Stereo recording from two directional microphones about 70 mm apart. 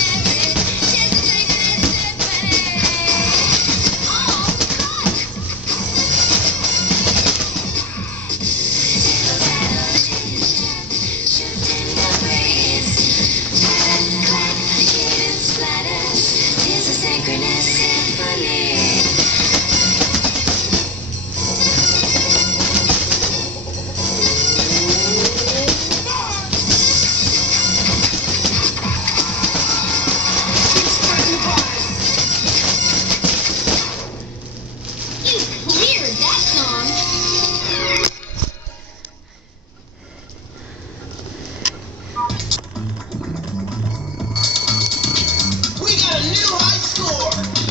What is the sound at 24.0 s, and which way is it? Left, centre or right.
Music, left.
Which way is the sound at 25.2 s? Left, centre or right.
Centre.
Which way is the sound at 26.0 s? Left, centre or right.
Left.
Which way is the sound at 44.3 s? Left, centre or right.
Centre.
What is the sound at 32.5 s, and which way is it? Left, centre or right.
Train, left.